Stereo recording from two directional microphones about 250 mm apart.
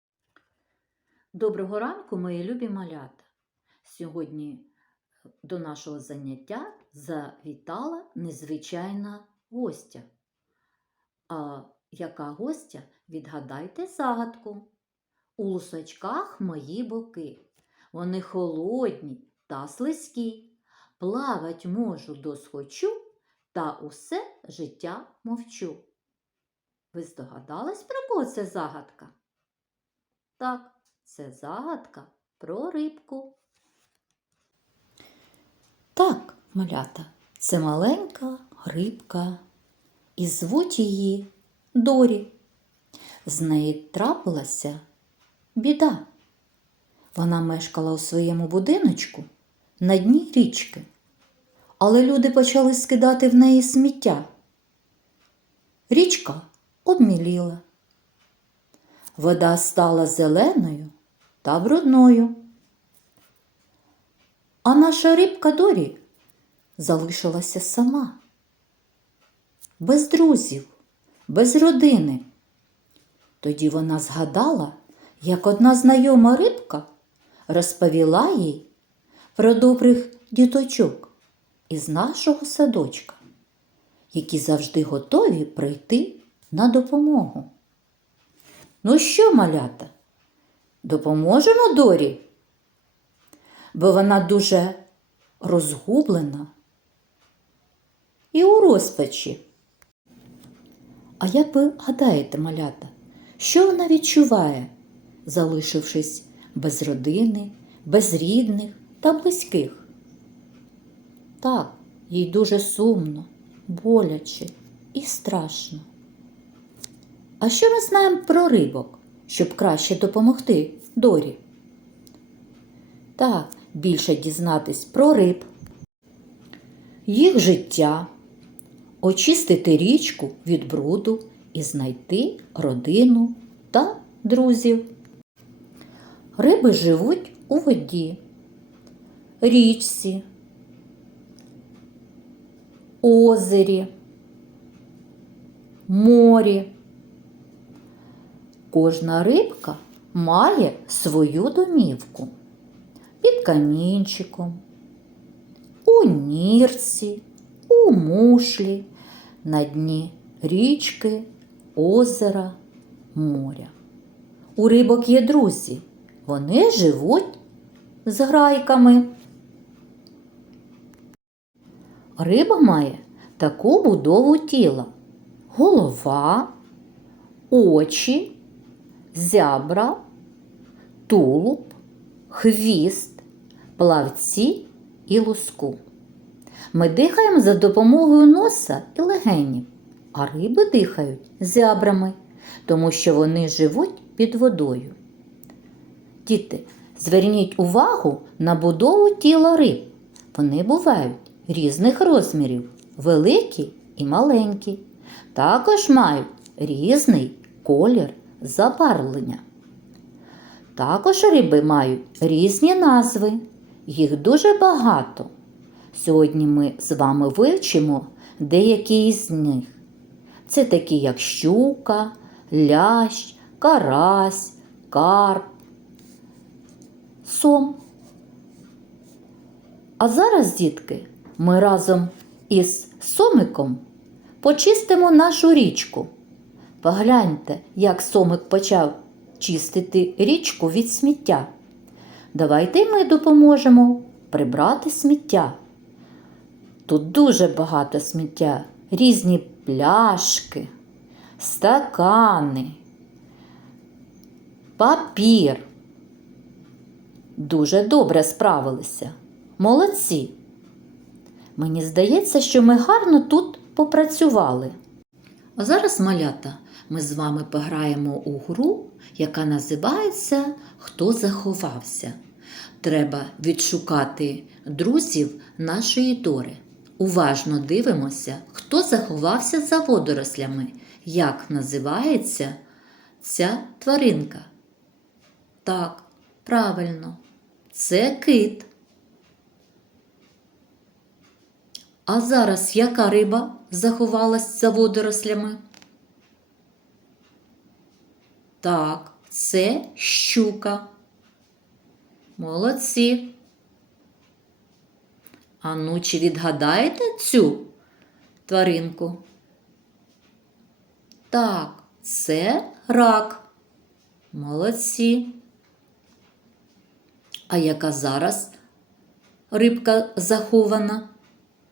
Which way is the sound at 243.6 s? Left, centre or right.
Right.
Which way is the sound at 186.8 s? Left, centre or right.
Centre.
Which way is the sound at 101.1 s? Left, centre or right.
Centre.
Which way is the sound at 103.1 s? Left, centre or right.
Centre.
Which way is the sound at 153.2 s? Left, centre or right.
Centre.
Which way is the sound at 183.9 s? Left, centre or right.
Centre.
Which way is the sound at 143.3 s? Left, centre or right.
Centre.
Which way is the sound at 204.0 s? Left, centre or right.
Centre.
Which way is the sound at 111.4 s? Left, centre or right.
Centre.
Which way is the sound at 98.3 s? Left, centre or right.
Centre.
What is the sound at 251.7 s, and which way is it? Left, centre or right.
A woman's voice, centre.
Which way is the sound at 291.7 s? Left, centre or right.
Centre.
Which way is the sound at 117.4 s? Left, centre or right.
Centre.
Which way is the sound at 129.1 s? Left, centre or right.
Centre.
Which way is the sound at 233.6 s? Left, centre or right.
Right.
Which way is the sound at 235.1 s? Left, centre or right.
Centre.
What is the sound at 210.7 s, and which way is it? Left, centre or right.
A woman's voice, centre.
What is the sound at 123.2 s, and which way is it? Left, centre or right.
A woman's voice, centre.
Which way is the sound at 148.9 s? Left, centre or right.
Centre.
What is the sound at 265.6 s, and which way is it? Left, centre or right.
A woman's voice, centre.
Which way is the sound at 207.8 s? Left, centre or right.
Centre.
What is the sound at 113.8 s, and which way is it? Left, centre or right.
Speech, centre.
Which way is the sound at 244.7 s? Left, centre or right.
Centre.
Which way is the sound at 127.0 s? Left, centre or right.
Centre.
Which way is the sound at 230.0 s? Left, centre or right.
Centre.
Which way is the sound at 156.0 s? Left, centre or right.
Centre.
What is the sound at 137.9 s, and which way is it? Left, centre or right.
Speech, centre.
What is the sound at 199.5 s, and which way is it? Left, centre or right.
A woman's voice, centre.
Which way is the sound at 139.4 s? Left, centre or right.
Centre.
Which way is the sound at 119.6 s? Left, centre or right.
Centre.